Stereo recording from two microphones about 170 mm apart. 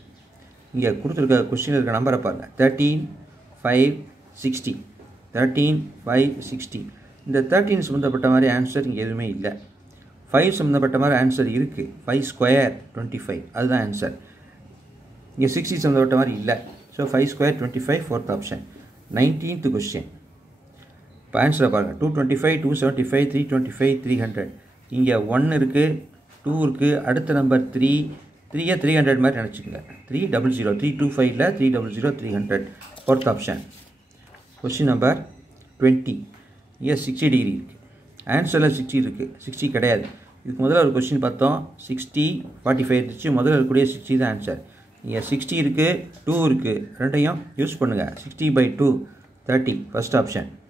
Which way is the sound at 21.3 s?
10° right (ahead or behind).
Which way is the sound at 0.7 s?
15° right (ahead or behind).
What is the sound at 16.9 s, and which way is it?
Speech, 15° right (ahead or behind).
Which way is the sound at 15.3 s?
15° right (ahead or behind).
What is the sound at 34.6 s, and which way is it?
Speech, 15° right (ahead or behind).